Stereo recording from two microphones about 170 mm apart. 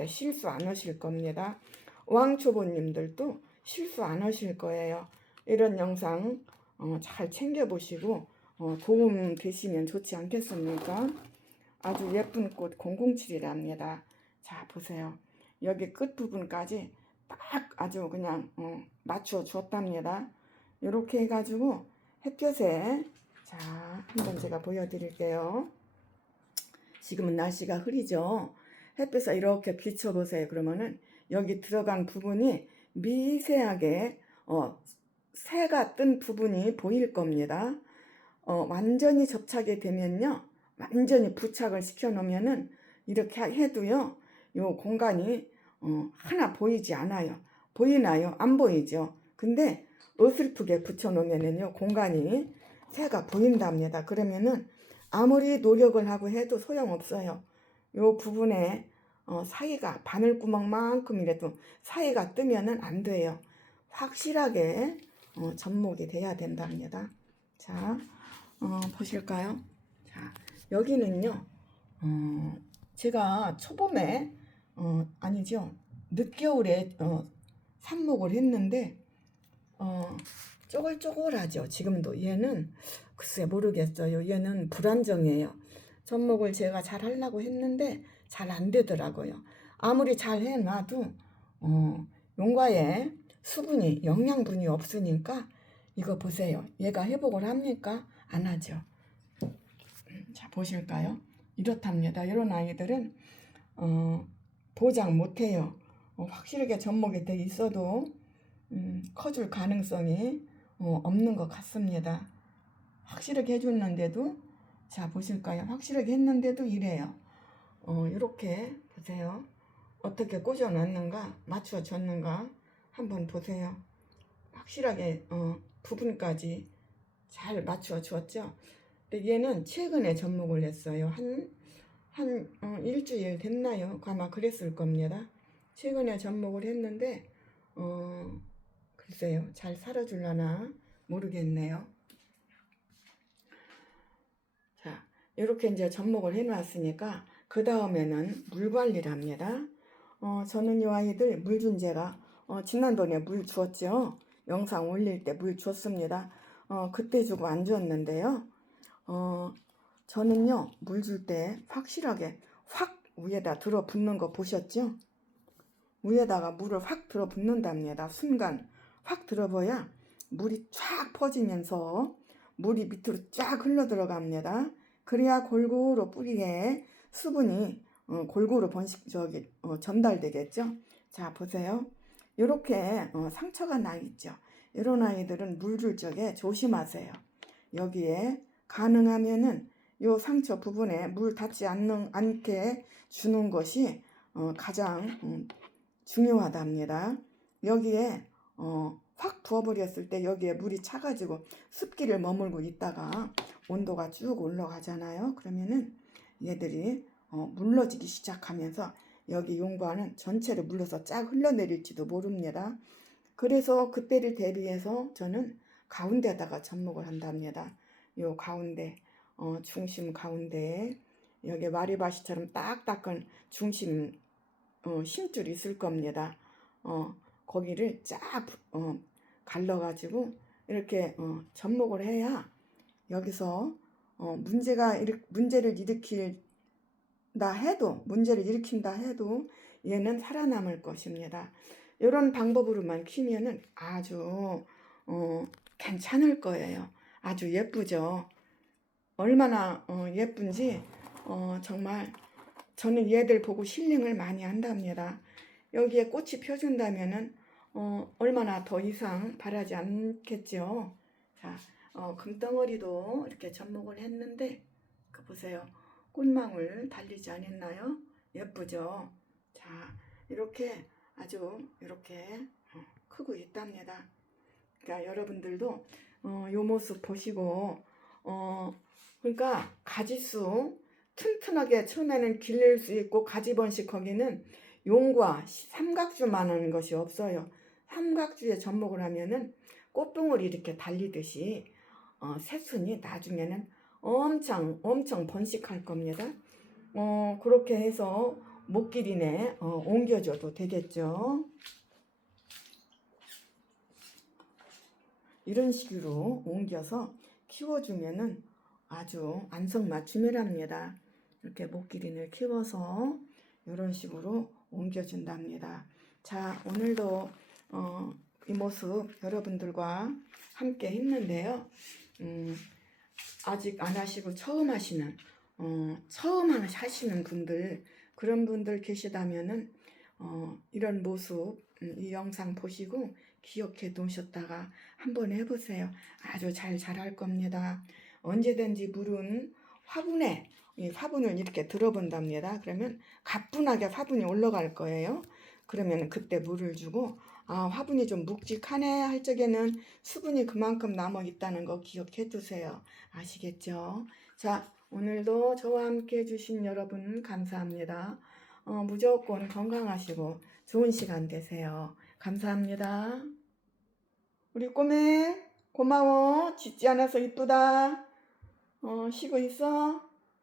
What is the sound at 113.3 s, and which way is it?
Speech, 5° left (ahead or behind).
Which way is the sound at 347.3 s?
Centre (ahead or behind).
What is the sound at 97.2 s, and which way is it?
Speech, 25° right (ahead or behind).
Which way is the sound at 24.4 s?
20° left (ahead or behind).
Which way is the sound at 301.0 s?
5° left (ahead or behind).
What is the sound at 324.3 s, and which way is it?
Speech, centre (ahead or behind).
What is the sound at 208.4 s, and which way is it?
Speech, 15° left (ahead or behind).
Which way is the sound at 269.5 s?
5° left (ahead or behind).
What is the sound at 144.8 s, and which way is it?
A woman's voice, 5° right (ahead or behind).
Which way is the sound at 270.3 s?
5° left (ahead or behind).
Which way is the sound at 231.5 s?
5° left (ahead or behind).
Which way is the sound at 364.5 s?
Centre (ahead or behind).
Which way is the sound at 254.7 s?
5° right (ahead or behind).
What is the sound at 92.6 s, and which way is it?
A woman's voice, 5° left (ahead or behind).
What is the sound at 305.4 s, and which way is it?
Speech, 10° left (ahead or behind).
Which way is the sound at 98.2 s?
5° left (ahead or behind).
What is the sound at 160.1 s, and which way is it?
Speech, 15° left (ahead or behind).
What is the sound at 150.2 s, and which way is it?
Speech, 15° left (ahead or behind).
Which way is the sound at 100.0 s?
5° right (ahead or behind).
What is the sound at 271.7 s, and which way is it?
Speech, 5° left (ahead or behind).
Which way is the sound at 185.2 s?
15° left (ahead or behind).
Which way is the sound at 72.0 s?
5° right (ahead or behind).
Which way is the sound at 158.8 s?
15° left (ahead or behind).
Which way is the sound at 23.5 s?
15° left (ahead or behind).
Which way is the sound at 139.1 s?
Centre (ahead or behind).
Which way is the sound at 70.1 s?
10° right (ahead or behind).